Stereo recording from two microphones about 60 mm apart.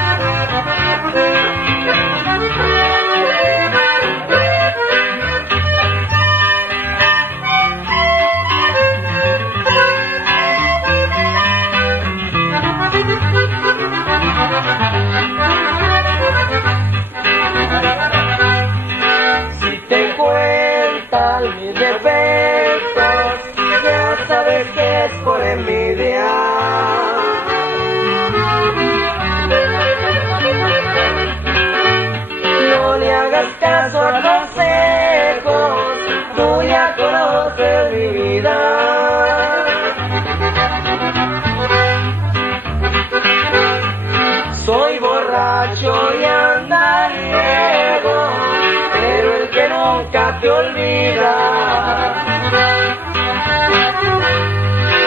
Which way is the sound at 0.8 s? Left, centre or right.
Right.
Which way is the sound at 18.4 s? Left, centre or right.
Right.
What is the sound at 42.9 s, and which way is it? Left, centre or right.
Music, right.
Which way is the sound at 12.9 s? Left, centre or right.
Right.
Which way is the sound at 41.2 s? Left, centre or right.
Right.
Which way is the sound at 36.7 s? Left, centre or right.
Right.